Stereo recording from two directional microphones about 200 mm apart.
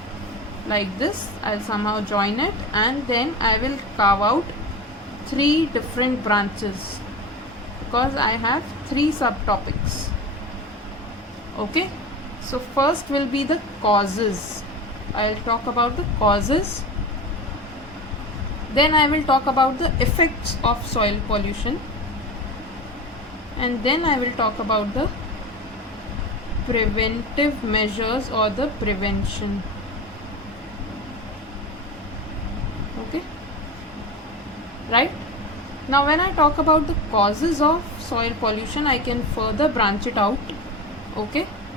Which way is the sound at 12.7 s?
20° left (ahead or behind).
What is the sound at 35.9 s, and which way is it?
Speech, 20° left (ahead or behind).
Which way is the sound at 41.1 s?
20° left (ahead or behind).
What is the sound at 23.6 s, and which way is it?
Speech, 25° left (ahead or behind).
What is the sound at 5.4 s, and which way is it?
A woman's voice, 20° left (ahead or behind).